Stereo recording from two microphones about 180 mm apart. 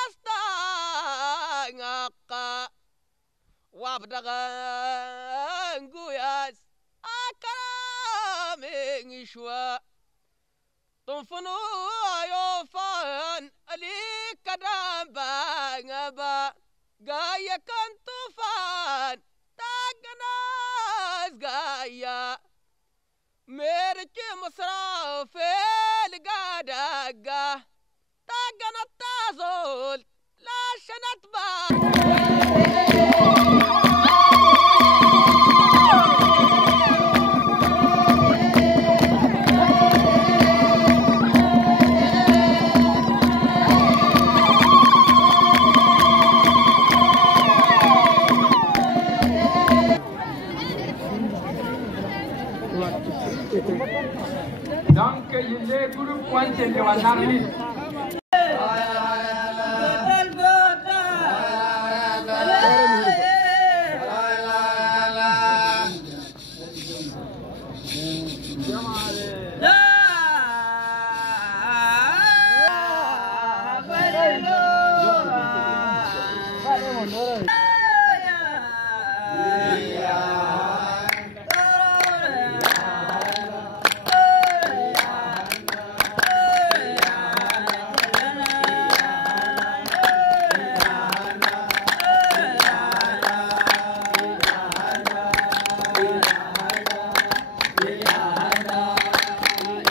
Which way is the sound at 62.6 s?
90° right.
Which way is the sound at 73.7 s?
40° right (ahead or behind).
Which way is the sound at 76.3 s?
35° right (ahead or behind).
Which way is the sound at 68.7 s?
85° right.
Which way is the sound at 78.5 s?
75° right (ahead or behind).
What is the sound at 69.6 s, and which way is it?
Music, 85° right.